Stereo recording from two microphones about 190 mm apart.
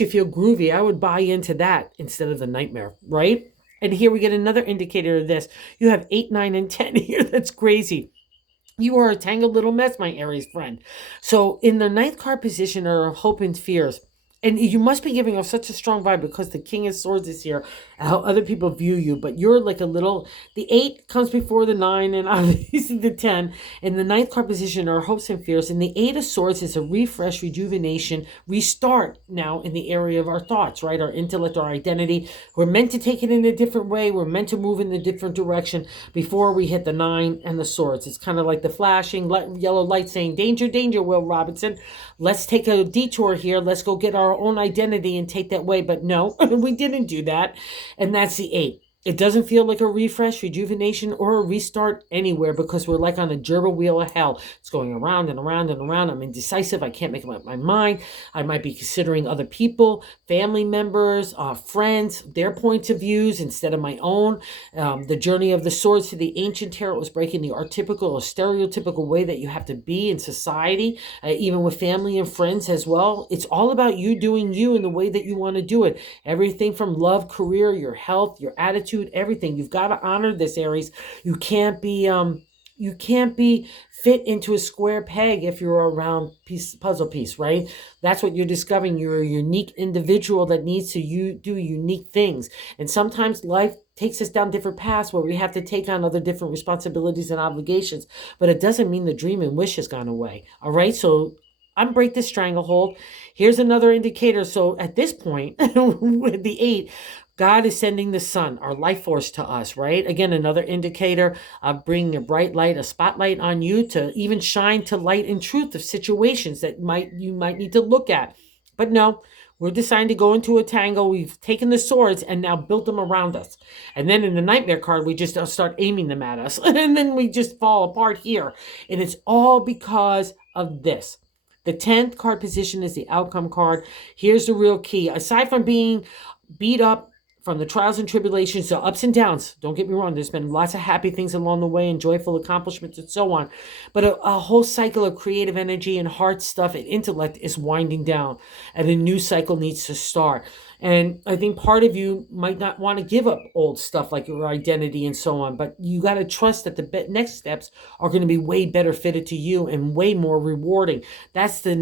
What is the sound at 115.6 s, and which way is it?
Speech, 45° right (ahead or behind).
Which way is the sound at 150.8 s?
25° right (ahead or behind).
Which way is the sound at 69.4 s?
35° right (ahead or behind).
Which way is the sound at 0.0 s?
50° right (ahead or behind).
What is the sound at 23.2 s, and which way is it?
Speech, 30° right (ahead or behind).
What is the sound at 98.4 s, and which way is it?
Speech, 40° right (ahead or behind).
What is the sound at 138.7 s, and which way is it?
Speech, 40° right (ahead or behind).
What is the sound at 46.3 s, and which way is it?
Speech, 40° right (ahead or behind).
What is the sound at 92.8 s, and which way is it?
Speech, 35° right (ahead or behind).